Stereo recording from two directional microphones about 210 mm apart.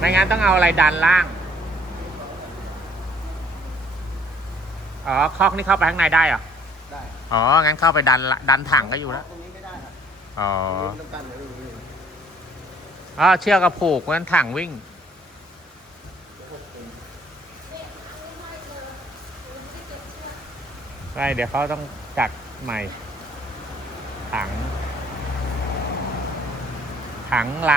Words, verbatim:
ไม่งั้นต้องเอาอะไรดันล่างอ๋อคอกนี่เข้าไปข้างในได้เหรอได้อ๋องั้นเข้าไปดันดันถังก็อยู่แล้วตรงนี้ไม่ได้ครับอ๋ออ๋อเชือกกระผูกงั้นถังวิ่งใช่เดี๋ยวเขาต้องจัดใหม่ถังถัง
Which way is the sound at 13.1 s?
Centre (ahead or behind).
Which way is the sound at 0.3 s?
5° right (ahead or behind).